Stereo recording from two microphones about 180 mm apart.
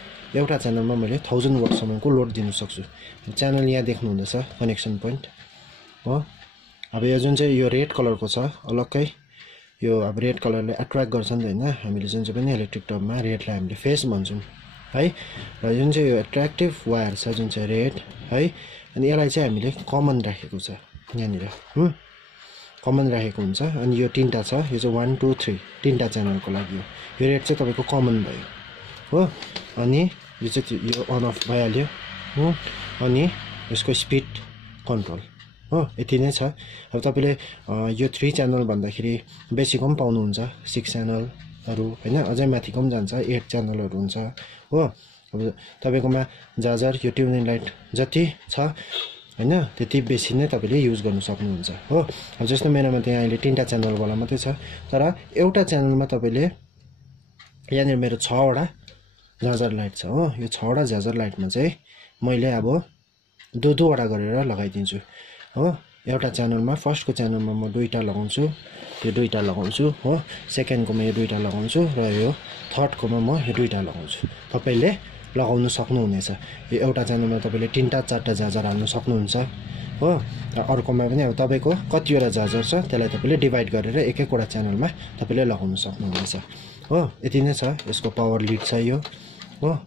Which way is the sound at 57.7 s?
45° right (ahead or behind).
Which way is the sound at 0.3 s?
45° right (ahead or behind).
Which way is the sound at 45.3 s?
45° right (ahead or behind).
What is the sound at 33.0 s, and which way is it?
Speech, 45° right (ahead or behind).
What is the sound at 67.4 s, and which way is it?
Speech, 45° right (ahead or behind).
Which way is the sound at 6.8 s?
40° right (ahead or behind).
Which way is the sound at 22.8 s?
40° right (ahead or behind).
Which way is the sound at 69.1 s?
35° right (ahead or behind).